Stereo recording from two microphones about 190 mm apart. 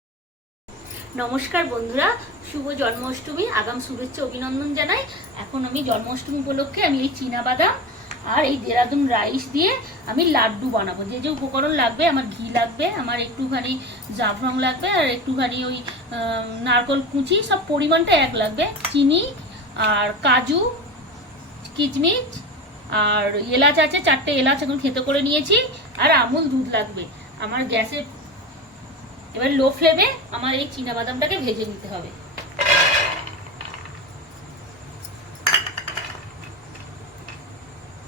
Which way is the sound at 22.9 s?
60° right (ahead or behind).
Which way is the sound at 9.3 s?
50° right (ahead or behind).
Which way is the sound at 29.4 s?
55° right (ahead or behind).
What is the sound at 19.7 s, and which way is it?
A woman's voice, 65° right (ahead or behind).